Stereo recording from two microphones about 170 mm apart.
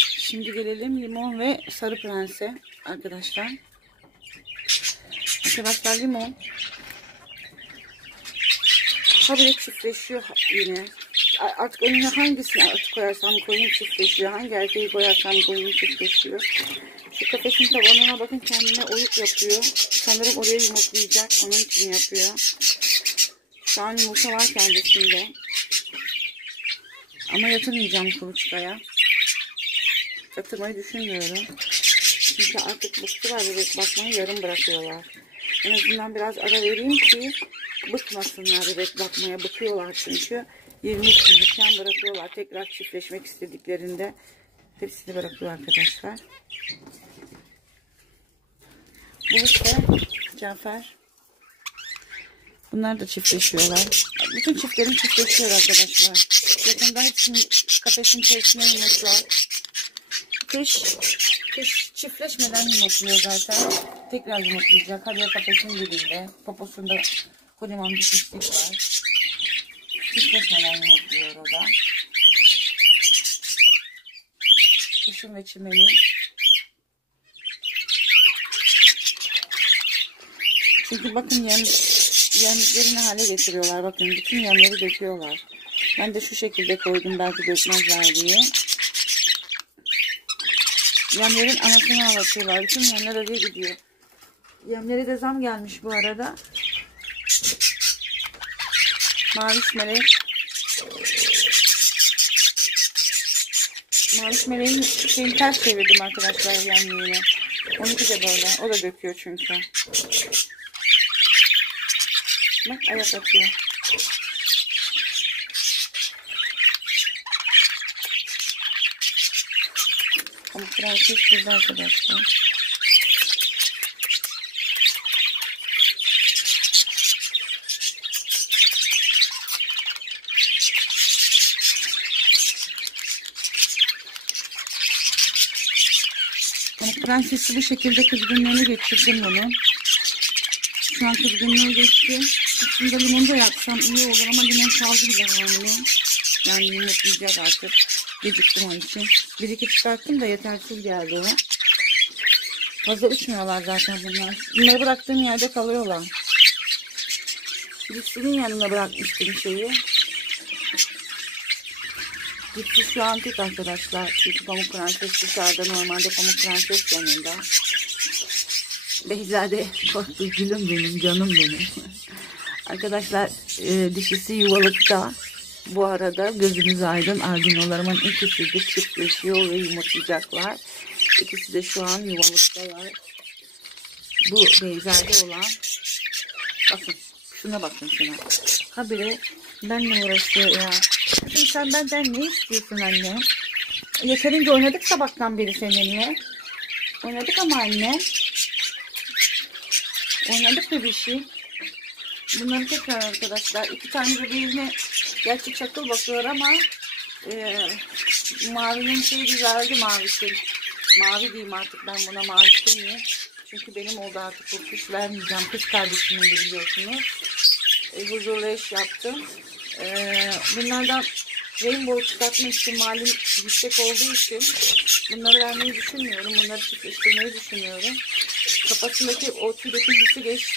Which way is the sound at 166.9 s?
40° right (ahead or behind).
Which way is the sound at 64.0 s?
25° right (ahead or behind).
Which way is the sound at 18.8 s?
15° right (ahead or behind).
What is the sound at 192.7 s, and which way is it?
Speech, 5° right (ahead or behind).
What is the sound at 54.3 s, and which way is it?
Speech, 25° left (ahead or behind).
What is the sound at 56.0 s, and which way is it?
Bird, 25° left (ahead or behind).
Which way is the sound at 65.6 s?
35° right (ahead or behind).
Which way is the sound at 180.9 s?
15° right (ahead or behind).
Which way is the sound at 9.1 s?
20° right (ahead or behind).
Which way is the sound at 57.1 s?
25° left (ahead or behind).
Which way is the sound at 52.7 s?
25° right (ahead or behind).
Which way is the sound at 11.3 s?
15° right (ahead or behind).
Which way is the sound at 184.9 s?
25° right (ahead or behind).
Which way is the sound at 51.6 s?
35° right (ahead or behind).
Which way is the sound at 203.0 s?
5° right (ahead or behind).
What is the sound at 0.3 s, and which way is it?
Speech, 30° right (ahead or behind).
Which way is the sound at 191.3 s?
20° right (ahead or behind).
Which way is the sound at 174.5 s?
15° right (ahead or behind).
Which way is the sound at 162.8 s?
10° right (ahead or behind).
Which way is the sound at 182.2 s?
15° right (ahead or behind).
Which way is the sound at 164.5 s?
Centre (ahead or behind).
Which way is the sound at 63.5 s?
Centre (ahead or behind).